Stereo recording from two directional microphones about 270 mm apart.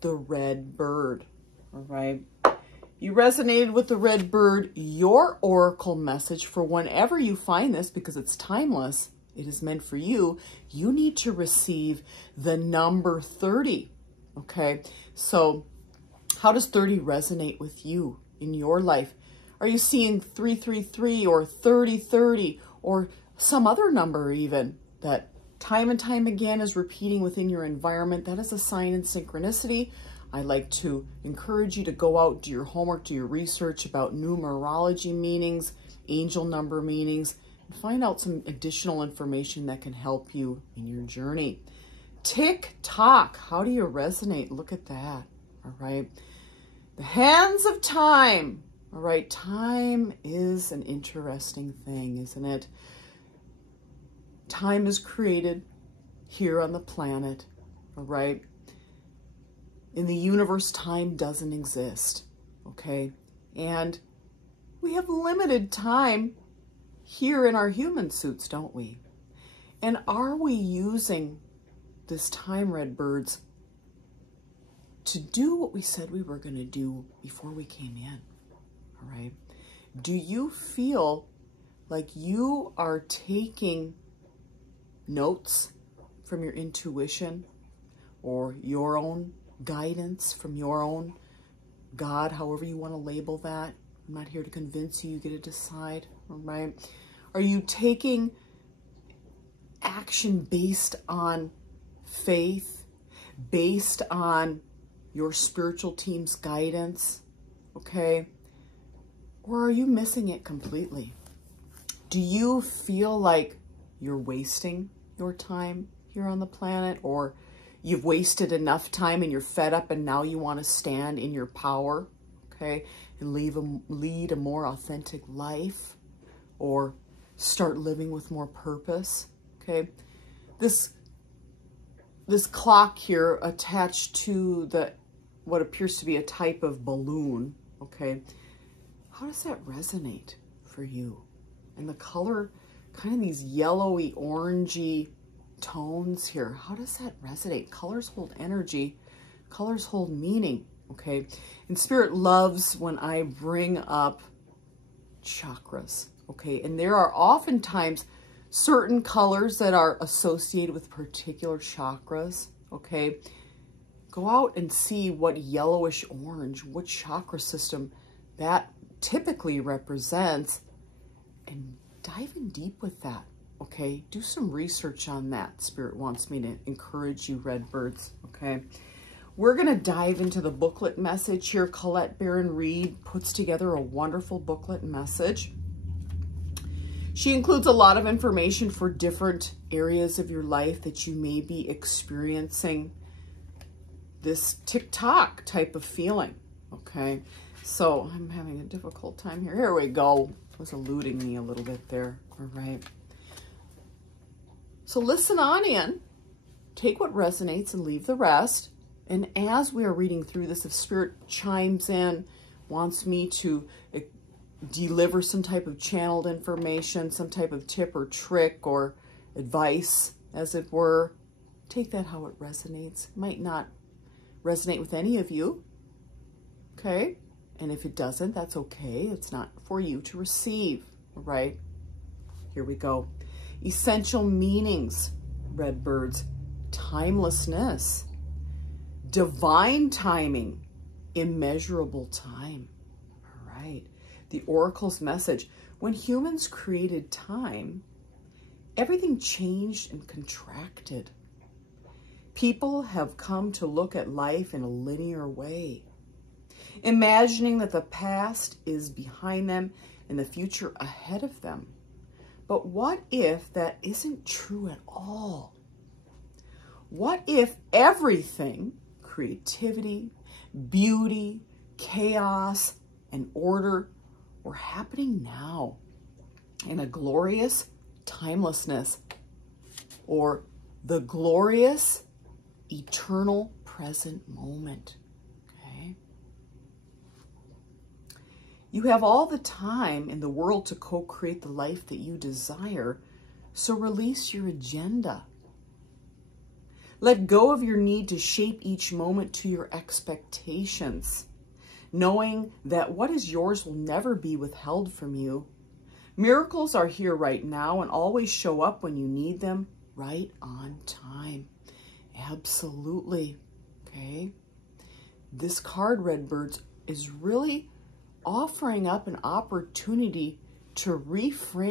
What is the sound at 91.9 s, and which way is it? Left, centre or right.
Speech, centre.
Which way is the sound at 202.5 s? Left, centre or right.
Centre.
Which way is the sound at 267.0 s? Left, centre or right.
Centre.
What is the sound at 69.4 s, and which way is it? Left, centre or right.
A woman's voice, centre.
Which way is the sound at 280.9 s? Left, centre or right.
Centre.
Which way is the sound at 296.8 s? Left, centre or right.
Centre.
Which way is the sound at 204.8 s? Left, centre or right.
Centre.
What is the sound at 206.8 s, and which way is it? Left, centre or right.
A woman's voice, centre.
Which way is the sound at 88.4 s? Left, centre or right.
Centre.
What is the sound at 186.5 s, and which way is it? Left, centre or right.
Speech, centre.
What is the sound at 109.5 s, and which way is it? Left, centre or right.
Speech, centre.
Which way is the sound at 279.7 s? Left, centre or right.
Centre.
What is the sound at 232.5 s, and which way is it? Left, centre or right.
Speech, centre.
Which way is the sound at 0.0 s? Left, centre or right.
Centre.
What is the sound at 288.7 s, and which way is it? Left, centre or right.
Speech, centre.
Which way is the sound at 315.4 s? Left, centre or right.
Centre.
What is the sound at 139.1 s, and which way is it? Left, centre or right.
A woman's voice, centre.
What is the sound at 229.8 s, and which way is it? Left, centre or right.
Speech, centre.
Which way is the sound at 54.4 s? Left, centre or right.
Centre.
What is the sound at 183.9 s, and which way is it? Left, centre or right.
Speech, centre.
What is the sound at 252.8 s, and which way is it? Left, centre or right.
Speech, centre.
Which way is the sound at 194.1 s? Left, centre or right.
Centre.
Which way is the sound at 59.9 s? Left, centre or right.
Centre.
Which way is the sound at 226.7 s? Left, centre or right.
Centre.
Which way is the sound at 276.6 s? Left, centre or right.
Centre.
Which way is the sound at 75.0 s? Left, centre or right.
Centre.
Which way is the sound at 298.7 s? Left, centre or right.
Centre.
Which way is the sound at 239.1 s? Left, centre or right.
Centre.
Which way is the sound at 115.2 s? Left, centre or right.
Centre.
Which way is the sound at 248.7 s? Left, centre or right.
Centre.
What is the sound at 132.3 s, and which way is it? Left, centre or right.
Speech, centre.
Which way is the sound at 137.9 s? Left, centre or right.
Centre.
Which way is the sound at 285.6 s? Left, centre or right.
Centre.